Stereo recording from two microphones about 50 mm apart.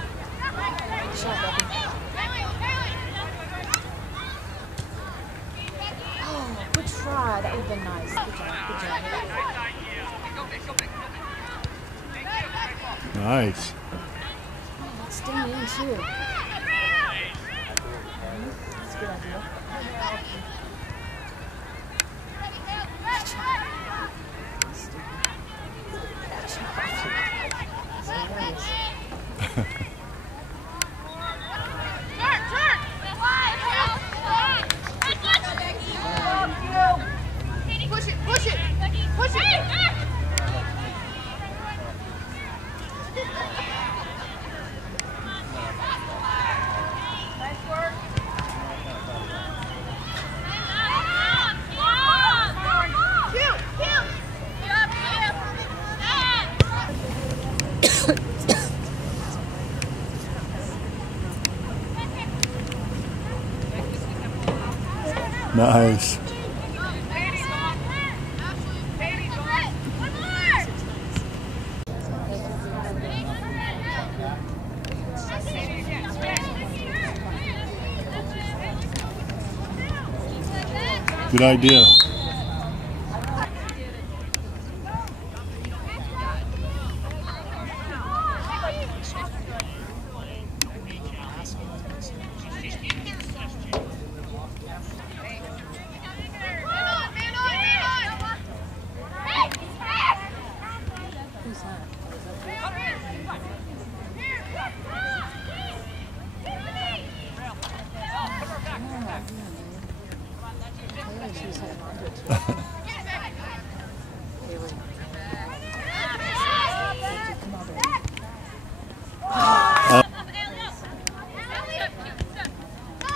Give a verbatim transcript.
Oh, good try. That would have been nice. Good job. Good job. Nice. Oh, let's stay in too. That's a good idea. Push it, push it, push it. Nice work. Nice. Good idea.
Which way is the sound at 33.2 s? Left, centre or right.
Right.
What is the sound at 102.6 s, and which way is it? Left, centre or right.
Vehicle, centre.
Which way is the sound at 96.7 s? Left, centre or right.
Centre.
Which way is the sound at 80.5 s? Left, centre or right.
Centre.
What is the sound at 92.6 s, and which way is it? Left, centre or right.
Vehicle, centre.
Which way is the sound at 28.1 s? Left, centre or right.
Left.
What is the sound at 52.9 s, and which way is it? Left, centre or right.
Vehicle, right.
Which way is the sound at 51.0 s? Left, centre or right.
Centre.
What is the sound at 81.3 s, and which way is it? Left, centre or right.
Speech, centre.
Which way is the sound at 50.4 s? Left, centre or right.
Right.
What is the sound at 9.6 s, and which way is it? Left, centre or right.
Vehicle, centre.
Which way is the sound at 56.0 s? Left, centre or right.
Centre.